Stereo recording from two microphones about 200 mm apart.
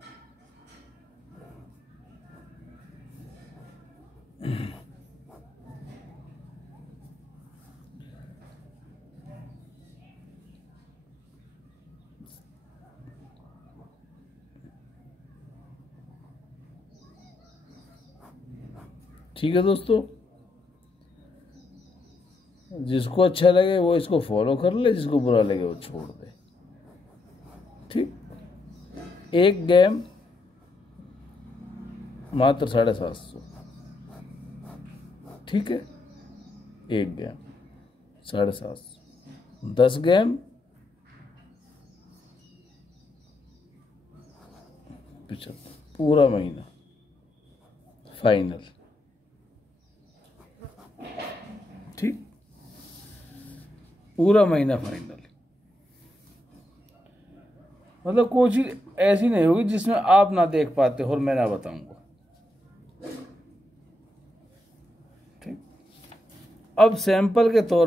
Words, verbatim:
ठीक है दोस्तों, जिसको अच्छा लगे वो इसको फॉलो कर ले, जिसको बुरा लगे वो छोड़ दे। ठीक, एक गेम मात्र साढ़े सात सौ। ठीक है, एक गेम साढ़े सात सौ, दस गेम पिछहत्तर, पूरा महीना फाइनल। ठीक, पूरा महीना फाइनल। मतलब कोई चीज ऐसी नहीं होगी जिसमें आप ना देख पाते हो और मैं ना बताऊंगा। ठीक, अब सैंपल के तौर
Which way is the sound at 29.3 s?
25° left (ahead or behind).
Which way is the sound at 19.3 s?
25° left (ahead or behind).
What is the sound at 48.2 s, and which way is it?
Speech, 25° left (ahead or behind).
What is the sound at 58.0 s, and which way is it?
A man's voice, 5° right (ahead or behind).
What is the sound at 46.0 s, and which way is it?
Speech, 25° left (ahead or behind).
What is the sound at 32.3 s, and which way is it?
Speech, 25° left (ahead or behind).